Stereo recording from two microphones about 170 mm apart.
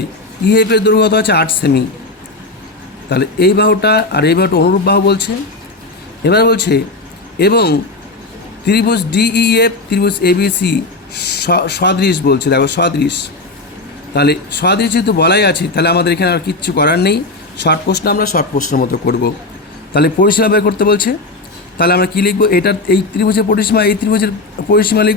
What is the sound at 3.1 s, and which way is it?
A man's voice, 75° left (ahead or behind).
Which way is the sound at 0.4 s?
75° left (ahead or behind).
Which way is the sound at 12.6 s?
85° left.